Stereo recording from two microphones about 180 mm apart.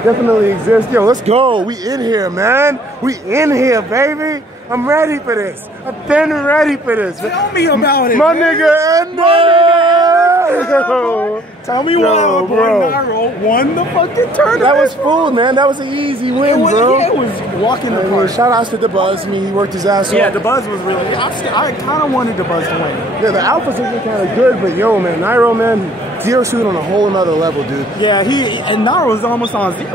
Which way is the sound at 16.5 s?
40° left (ahead or behind).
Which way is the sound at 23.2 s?
20° right (ahead or behind).